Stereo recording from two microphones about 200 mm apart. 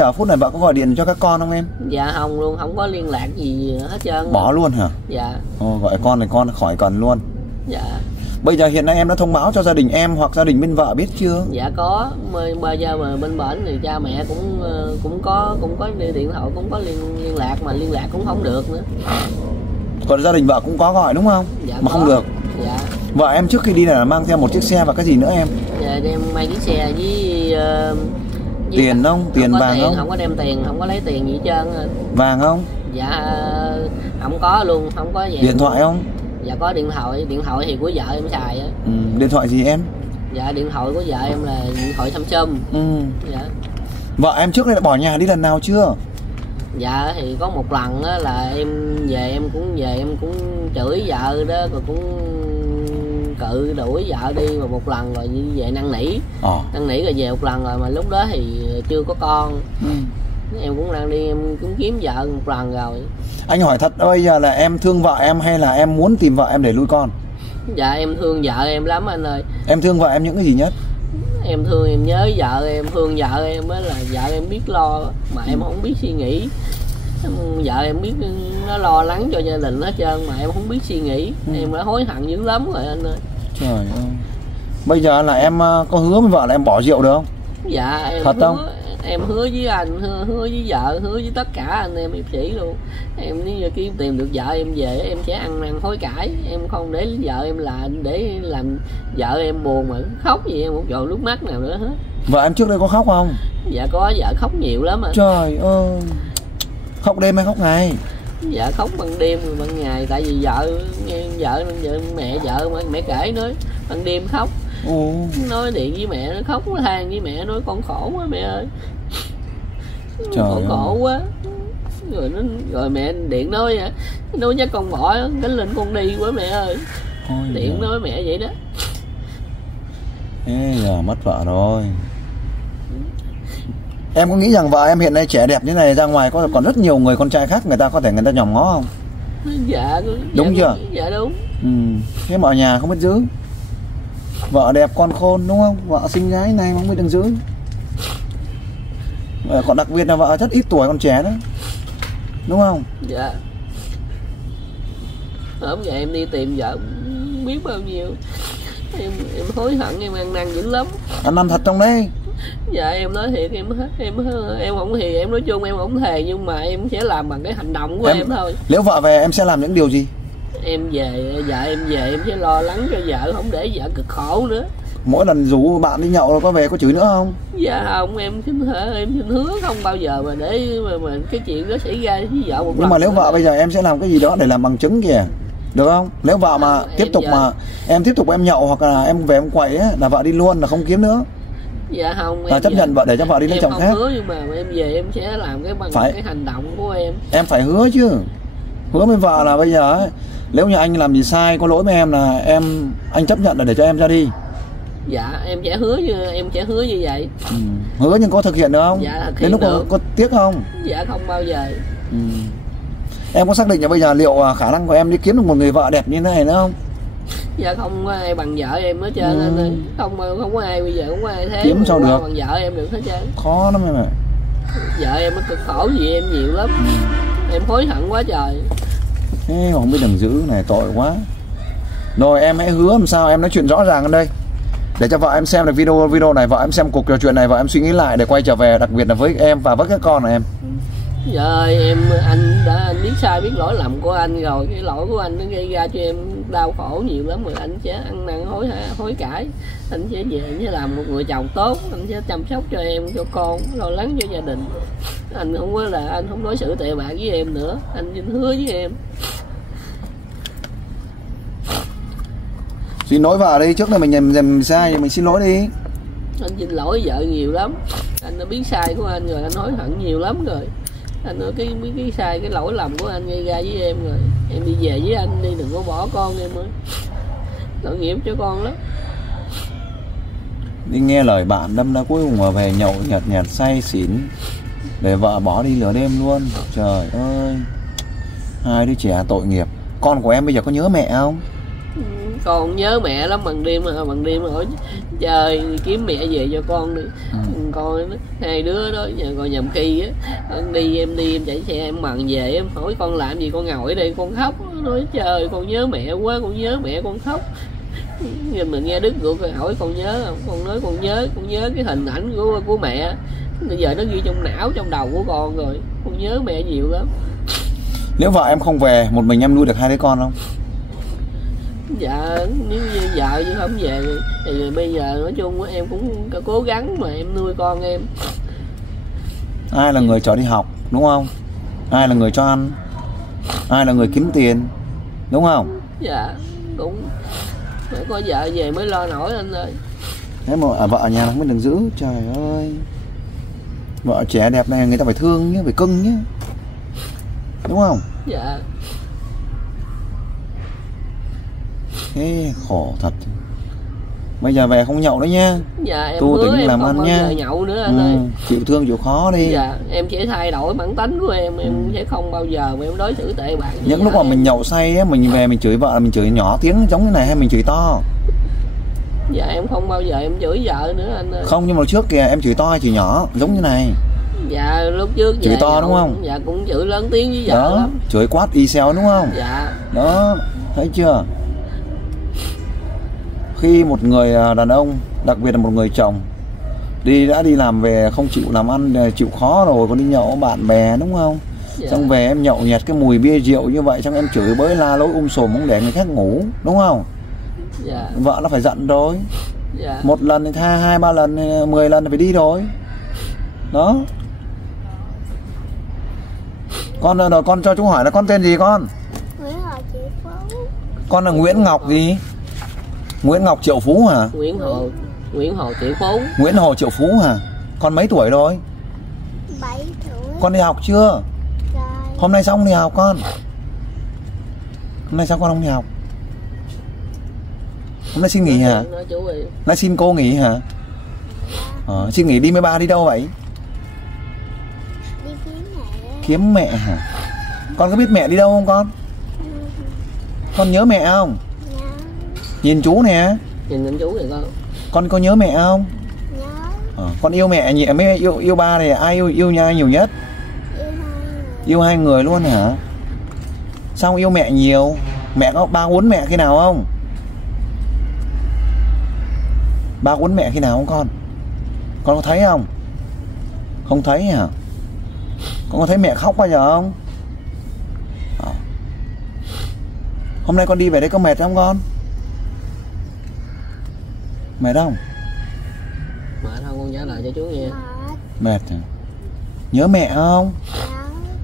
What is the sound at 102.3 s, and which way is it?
A man's voice, 30° left (ahead or behind).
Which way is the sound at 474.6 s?
30° left (ahead or behind).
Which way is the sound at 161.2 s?
30° left (ahead or behind).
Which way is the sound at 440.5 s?
30° left (ahead or behind).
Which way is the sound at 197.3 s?
30° left (ahead or behind).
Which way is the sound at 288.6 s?
30° left (ahead or behind).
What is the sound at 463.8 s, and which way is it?
A man's voice, 35° left (ahead or behind).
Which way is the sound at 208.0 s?
30° left (ahead or behind).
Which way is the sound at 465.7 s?
30° left (ahead or behind).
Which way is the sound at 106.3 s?
30° left (ahead or behind).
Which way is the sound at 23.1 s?
30° left (ahead or behind).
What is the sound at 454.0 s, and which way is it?
A man's voice, 30° left (ahead or behind).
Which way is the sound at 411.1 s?
30° left (ahead or behind).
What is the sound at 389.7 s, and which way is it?
Speech, 30° left (ahead or behind).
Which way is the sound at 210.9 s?
10° right (ahead or behind).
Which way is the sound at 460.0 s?
30° left (ahead or behind).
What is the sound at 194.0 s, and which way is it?
Speech, 5° right (ahead or behind).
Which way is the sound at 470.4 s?
30° left (ahead or behind).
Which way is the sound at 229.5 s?
30° left (ahead or behind).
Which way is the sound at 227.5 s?
5° right (ahead or behind).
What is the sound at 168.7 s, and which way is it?
Speech, 25° left (ahead or behind).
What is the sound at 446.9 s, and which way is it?
Speech, 30° left (ahead or behind).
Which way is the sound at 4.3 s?
30° left (ahead or behind).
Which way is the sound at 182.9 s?
30° left (ahead or behind).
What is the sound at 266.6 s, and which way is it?
Speech, 5° right (ahead or behind).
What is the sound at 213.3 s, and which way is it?
A man's voice, 25° left (ahead or behind).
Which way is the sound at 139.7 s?
5° right (ahead or behind).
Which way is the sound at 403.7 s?
30° left (ahead or behind).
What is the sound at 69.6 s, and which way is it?
Speech, 30° left (ahead or behind).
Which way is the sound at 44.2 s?
30° left (ahead or behind).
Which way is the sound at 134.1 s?
25° left (ahead or behind).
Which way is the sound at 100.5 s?
5° right (ahead or behind).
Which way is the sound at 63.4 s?
30° left (ahead or behind).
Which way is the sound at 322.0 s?
5° right (ahead or behind).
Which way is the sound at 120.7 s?
5° right (ahead or behind).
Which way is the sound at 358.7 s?
30° left (ahead or behind).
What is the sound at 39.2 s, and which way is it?
Speech, 30° left (ahead or behind).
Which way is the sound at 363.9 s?
25° left (ahead or behind).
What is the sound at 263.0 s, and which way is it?
Speech, 25° left (ahead or behind).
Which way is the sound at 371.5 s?
30° left (ahead or behind).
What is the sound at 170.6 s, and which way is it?
Speech, 5° right (ahead or behind).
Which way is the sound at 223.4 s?
30° left (ahead or behind).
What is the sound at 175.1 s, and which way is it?
Speech, 30° left (ahead or behind).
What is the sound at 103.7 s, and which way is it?
Speech, 5° right (ahead or behind).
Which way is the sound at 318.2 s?
25° left (ahead or behind).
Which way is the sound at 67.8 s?
5° right (ahead or behind).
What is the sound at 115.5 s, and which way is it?
A woman's voice, 5° right (ahead or behind).